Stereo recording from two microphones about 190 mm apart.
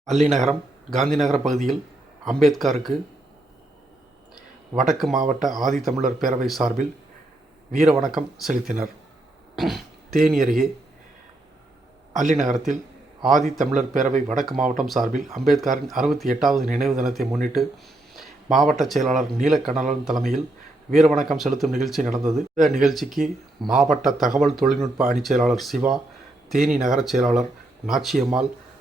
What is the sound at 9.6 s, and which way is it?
Speech, centre (ahead or behind).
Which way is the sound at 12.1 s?
40° right (ahead or behind).